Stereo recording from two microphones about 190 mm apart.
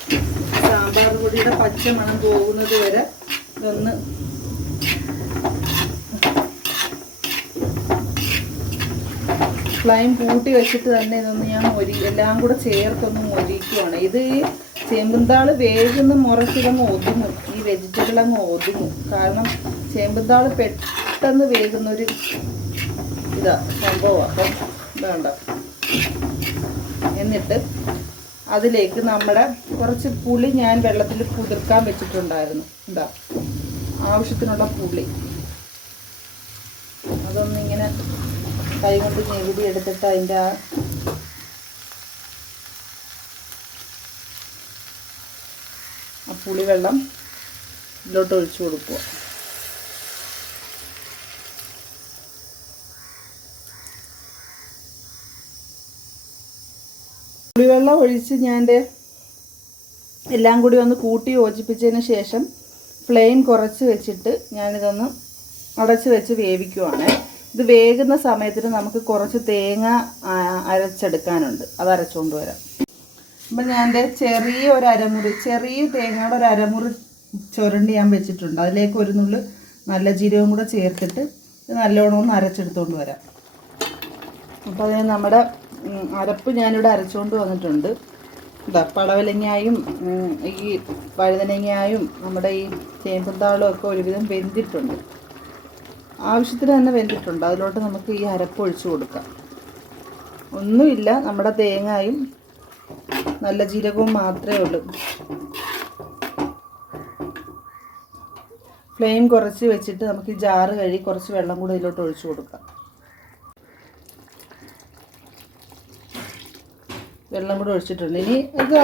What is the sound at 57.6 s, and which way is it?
Speech, 30° right (ahead or behind).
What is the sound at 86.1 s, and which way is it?
Speech, 20° left (ahead or behind).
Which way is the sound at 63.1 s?
25° right (ahead or behind).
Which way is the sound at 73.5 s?
25° left (ahead or behind).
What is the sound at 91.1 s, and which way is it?
Speech, 20° left (ahead or behind).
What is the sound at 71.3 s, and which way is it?
Speech, 20° right (ahead or behind).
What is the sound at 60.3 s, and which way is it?
Speech, 30° right (ahead or behind).